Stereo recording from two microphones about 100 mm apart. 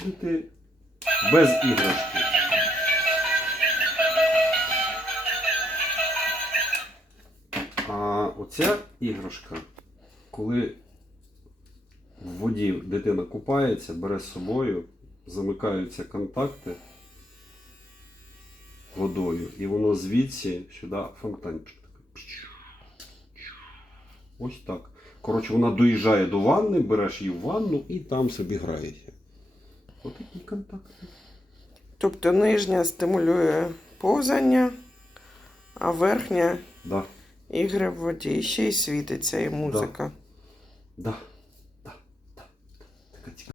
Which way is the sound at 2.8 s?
10° left (ahead or behind).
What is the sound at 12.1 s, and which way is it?
Speech, 5° left (ahead or behind).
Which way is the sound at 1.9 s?
Centre (ahead or behind).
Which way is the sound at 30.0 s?
Centre (ahead or behind).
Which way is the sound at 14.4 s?
Centre (ahead or behind).